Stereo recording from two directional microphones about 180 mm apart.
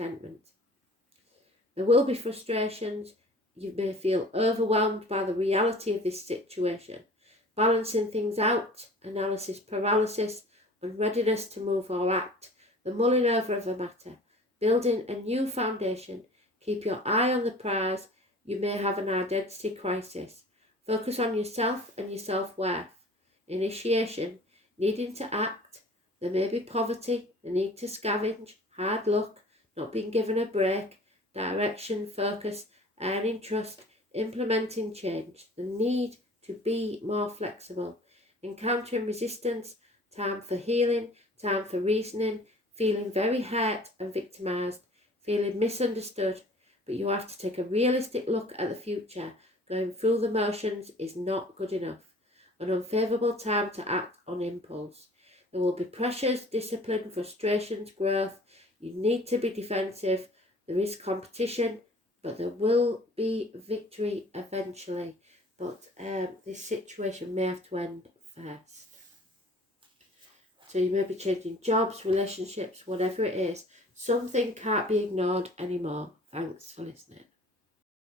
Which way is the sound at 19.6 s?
35° right (ahead or behind).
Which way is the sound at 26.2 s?
35° right (ahead or behind).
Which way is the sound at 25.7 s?
35° right (ahead or behind).